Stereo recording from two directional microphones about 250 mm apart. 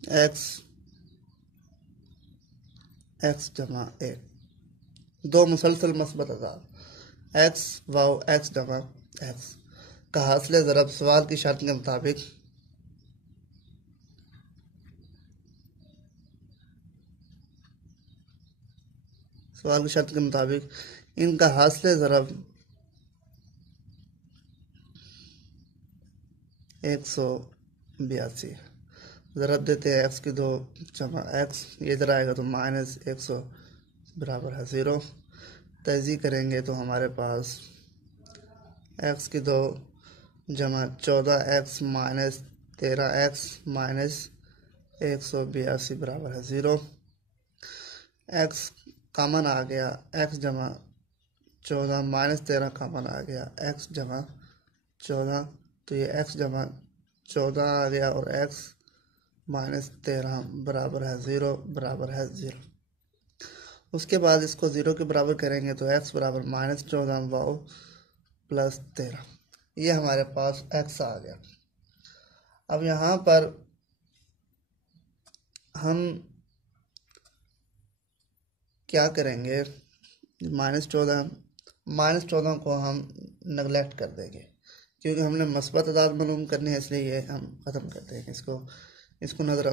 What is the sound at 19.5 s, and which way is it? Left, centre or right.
A man's voice, right.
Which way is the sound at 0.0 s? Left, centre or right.
Right.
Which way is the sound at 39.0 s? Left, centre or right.
Right.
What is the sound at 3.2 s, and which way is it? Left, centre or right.
A man's voice, right.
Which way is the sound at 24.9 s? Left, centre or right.
Right.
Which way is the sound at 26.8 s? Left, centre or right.
Right.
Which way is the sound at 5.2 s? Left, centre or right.
Right.